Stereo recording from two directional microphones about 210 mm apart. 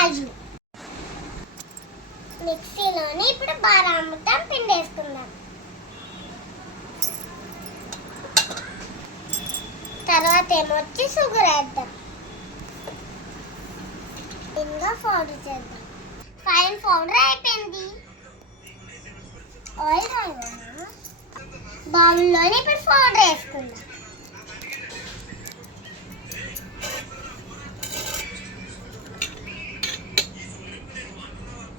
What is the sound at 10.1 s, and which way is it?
A child's voice, 40° left (ahead or behind).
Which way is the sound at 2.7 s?
20° left (ahead or behind).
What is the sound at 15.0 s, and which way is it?
A child's voice, 20° left (ahead or behind).